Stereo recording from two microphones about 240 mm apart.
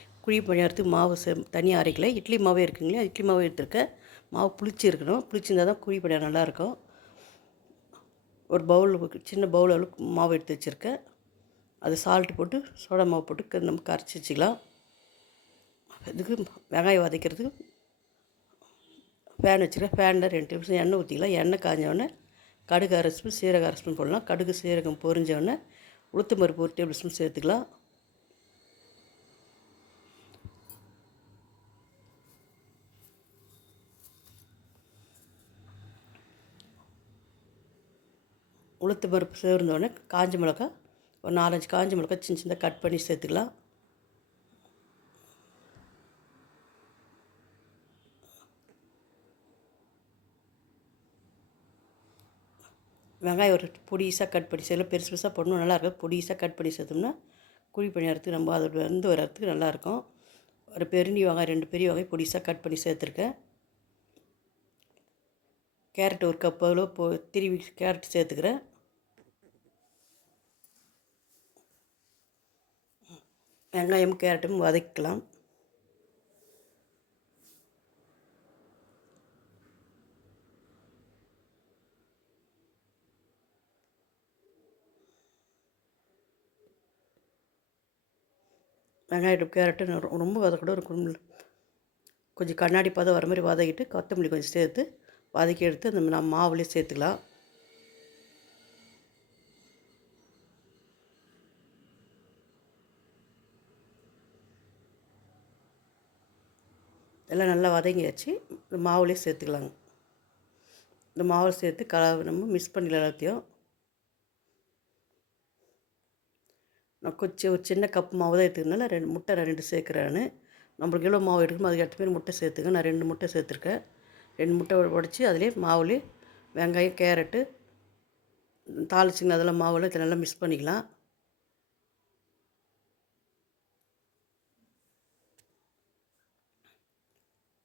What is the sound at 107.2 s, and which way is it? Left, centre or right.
Speech, left.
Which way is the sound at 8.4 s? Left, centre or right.
Left.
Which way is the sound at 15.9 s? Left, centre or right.
Left.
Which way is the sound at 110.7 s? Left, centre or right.
Left.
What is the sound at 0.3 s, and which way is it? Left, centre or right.
Speech, left.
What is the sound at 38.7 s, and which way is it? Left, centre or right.
Speech, left.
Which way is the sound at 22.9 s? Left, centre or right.
Left.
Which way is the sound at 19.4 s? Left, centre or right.
Left.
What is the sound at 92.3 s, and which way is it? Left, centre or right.
Speech, left.